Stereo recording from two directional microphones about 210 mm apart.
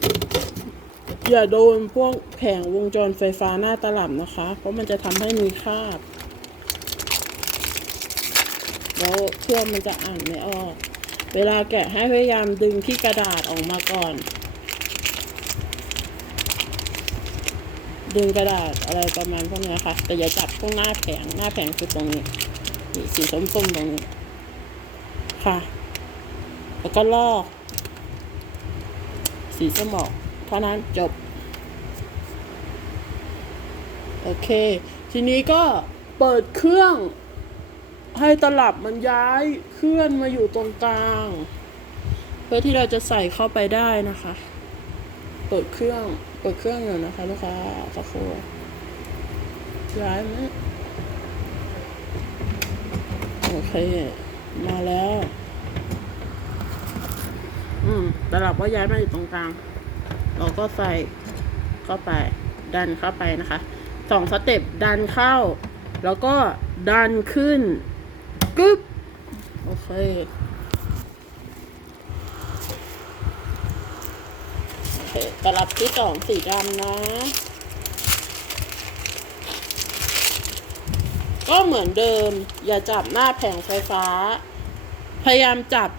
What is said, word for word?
อย่าโดนพวกแผงวงจรไฟฟ้าหน้าตลับนะคะเพราะมันจะทำให้มีคราบแล้วเครื่องมันจะอ่านไม่ออกเวลาแกะให้พยายามดึงที่กระดาษออกมาก่อนดึงกระดาษอะไรประมาณพวกนี้ค่ะแต่อย่าจับพวกหน้าแผงหน้าแผงคือตรงนี้สีส้มๆตรงนี้ค่ะแล้วก็ลอกสีส้มออกเท่านั้นจบโอเคทีนี้ก็เปิดเครื่องให้ตลับมันย้ายเคลื่อนมาอยู่ตรงกลางเพื่อที่เราจะใส่เข้าไปได้นะคะเปิดเครื่องเปิดเครื่องอยู่นะคะลูกค้าสักครู่ย้ายไหมโอเคมาแล้วอืมตลับก็ย้ายมาอยู่ตรงกลางเราก็ใส่เข้าไปดันเข้าไปนะคะสองสเต็ปดันเข้าแล้วก็ดันขึ้นกึ๊บโอเคโอเคตลับที่สองสีดำนะก็เหมือนเดิมอย่าจับหน้าแผงไฟฟ้าพยายามจับ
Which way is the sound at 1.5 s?
30° left (ahead or behind).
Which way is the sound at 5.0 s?
15° left (ahead or behind).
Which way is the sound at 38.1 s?
50° left (ahead or behind).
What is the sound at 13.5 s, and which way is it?
Speech, 40° left (ahead or behind).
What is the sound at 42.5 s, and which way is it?
Speech, 30° left (ahead or behind).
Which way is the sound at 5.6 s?
30° left (ahead or behind).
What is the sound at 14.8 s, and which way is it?
Crushing, 45° left (ahead or behind).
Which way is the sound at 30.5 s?
25° left (ahead or behind).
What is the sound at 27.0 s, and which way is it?
Speech, 30° left (ahead or behind).